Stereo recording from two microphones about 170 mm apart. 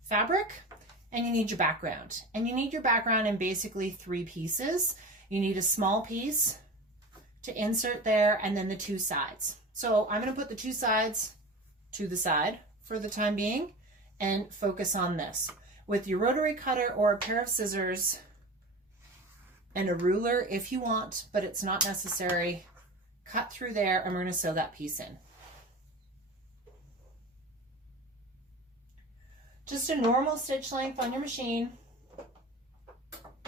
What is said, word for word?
fabric, and you need your background. And you need your background in basically three pieces. You need a small piece to insert there, and then the two sides. So I'm going to put the two sides to the side for the time being and focus on this. With your rotary cutter or a pair of scissors and a ruler if you want, but it's not necessary, cut through there, and we're going to sew that piece in. Just a normal stitch length on your machine.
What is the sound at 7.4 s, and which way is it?
A woman's voice, 50° right (ahead or behind).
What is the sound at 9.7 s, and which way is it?
A woman's voice, 50° right (ahead or behind).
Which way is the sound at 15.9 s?
50° right (ahead or behind).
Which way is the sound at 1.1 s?
50° right (ahead or behind).